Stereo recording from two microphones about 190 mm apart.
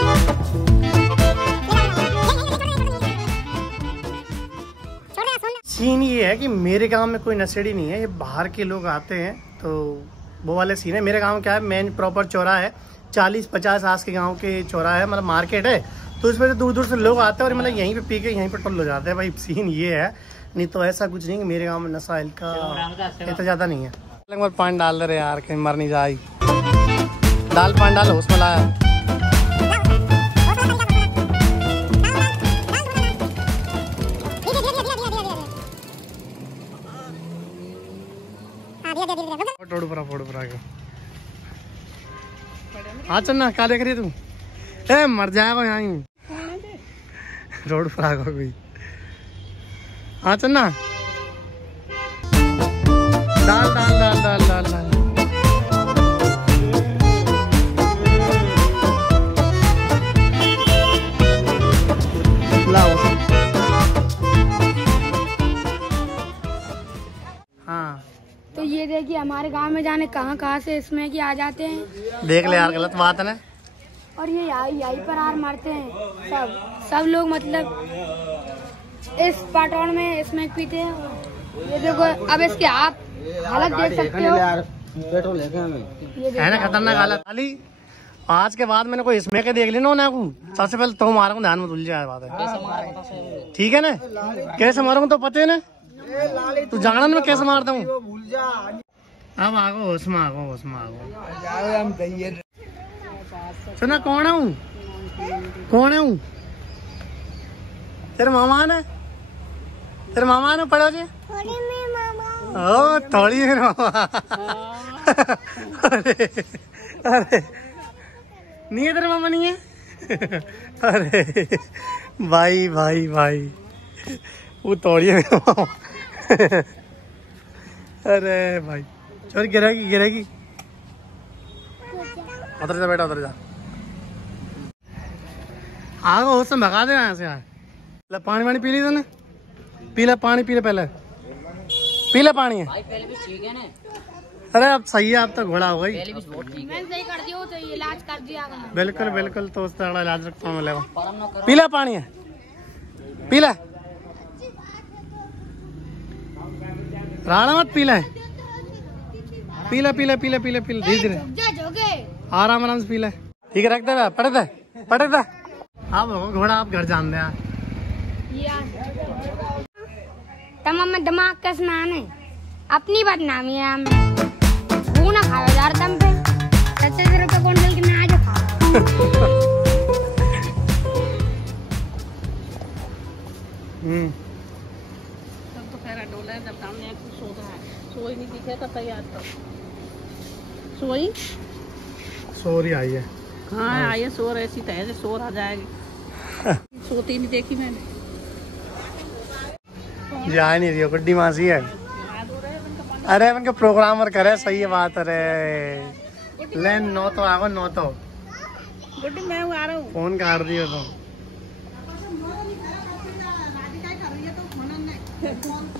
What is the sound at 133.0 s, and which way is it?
A man's voice, 10° left (ahead or behind).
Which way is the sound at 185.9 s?
Centre (ahead or behind).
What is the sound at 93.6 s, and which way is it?
A man's voice, 10° left (ahead or behind).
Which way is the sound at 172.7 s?
5° right (ahead or behind).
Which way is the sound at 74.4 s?
10° right (ahead or behind).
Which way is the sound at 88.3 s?
10° left (ahead or behind).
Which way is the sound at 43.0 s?
10° right (ahead or behind).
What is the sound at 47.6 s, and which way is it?
Speech, 10° right (ahead or behind).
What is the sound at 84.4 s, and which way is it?
A man's voice, 15° left (ahead or behind).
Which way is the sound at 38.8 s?
Centre (ahead or behind).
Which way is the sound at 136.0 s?
10° right (ahead or behind).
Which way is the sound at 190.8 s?
5° right (ahead or behind).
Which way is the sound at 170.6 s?
5° right (ahead or behind).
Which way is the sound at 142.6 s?
30° left (ahead or behind).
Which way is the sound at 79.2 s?
10° right (ahead or behind).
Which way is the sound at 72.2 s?
5° right (ahead or behind).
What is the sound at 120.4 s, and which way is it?
Speech, 10° right (ahead or behind).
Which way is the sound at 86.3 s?
5° right (ahead or behind).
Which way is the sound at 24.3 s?
5° right (ahead or behind).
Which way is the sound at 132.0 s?
10° right (ahead or behind).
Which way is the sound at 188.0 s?
Centre (ahead or behind).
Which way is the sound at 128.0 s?
15° right (ahead or behind).